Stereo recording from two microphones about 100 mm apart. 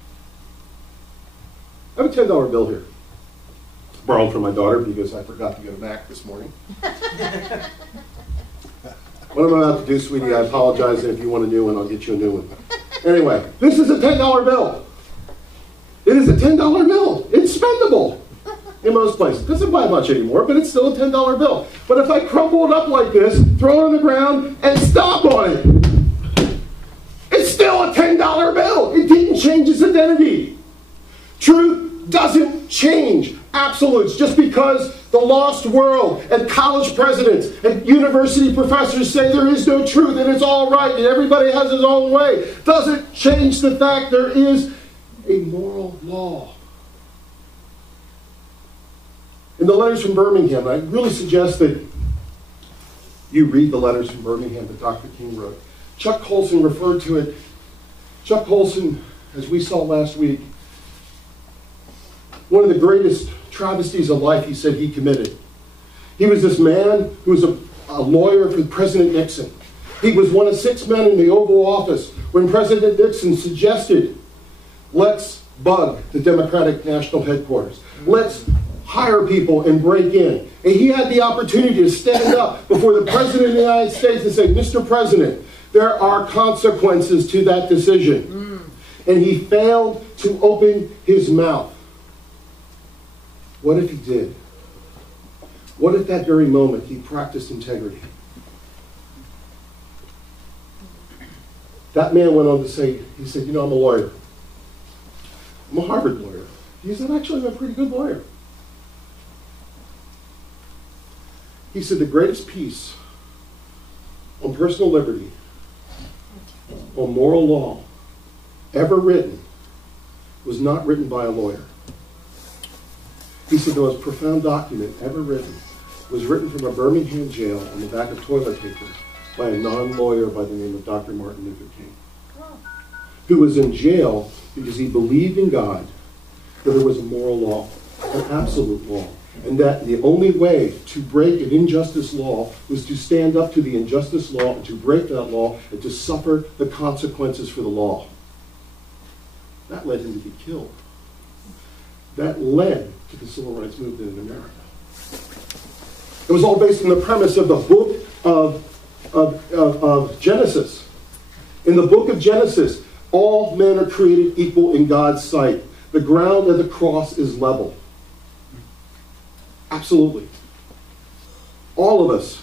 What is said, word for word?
I have a ten dollar bill here. Borrowed from my daughter because I forgot to get a Mac this morning. What I'm about to do, sweetie, I apologize, and if you want a new one, I'll get you a new one. Anyway, this is a ten dollar bill. It is a ten dollar bill. It's spendable in most places. It doesn't buy much anymore, but it's still a ten dollar bill. But if I crumple it up like this, throw it on the ground, and stomp on it, it's still a ten dollar bill. It didn't change its identity. Truth doesn't change absolutes just because the lost world and college presidents and university professors say there is no truth and it's all right and everybody has his own way. Doesn't change the fact there is a moral law. In the letters from Birmingham, I really suggest that you read the letters from Birmingham that Doctor King wrote. Chuck Colson referred to it. Chuck Colson, as we saw last week, one of the greatest travesties of life he said he committed. He was this man who was a, a lawyer for President Nixon. He was one of six men in the Oval Office when President Nixon suggested, let's bug the Democratic National Headquarters. Let's hire people and break in. And he had the opportunity to stand up before the President of the United States and say, Mister President, there are consequences to that decision. Mm. And he failed to open his mouth. What if he did? What if that very moment he practiced integrity? That man went on to say, he said, you know, I'm a lawyer. I'm a Harvard lawyer. He said, actually, I'm a pretty good lawyer. He said, the greatest piece on personal liberty, on moral law, ever written, was not written by a lawyer. He said the most profound document ever written was written from a Birmingham jail on the back of toilet paper by a non-lawyer by the name of Doctor Martin Luther King, who was in jail because he believed in God, that there was a moral law, an absolute law, and that the only way to break an injustice law was to stand up to the injustice law and to break that law and to suffer the consequences for the law. That led him to be killed. That led to the civil rights movement in America. It was all based on the premise of the book of, of, of, of Genesis. In the book of Genesis, all men are created equal in God's sight. The ground of the cross is level. Absolutely. All of us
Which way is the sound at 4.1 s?
15° right (ahead or behind).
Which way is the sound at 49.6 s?
10° right (ahead or behind).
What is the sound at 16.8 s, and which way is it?
A man's voice, 15° right (ahead or behind).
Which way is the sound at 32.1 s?
5° right (ahead or behind).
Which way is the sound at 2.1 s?
10° right (ahead or behind).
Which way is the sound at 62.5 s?
20° right (ahead or behind).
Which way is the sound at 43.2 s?
15° right (ahead or behind).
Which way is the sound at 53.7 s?
15° right (ahead or behind).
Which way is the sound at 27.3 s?
10° right (ahead or behind).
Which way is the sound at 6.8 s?
35° left (ahead or behind).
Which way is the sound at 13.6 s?
15° right (ahead or behind).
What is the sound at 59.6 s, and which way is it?
A man's voice, 15° right (ahead or behind).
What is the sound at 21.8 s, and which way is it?
A man's voice, 15° right (ahead or behind).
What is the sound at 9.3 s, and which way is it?
A man's voice, 20° right (ahead or behind).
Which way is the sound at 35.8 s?
10° right (ahead or behind).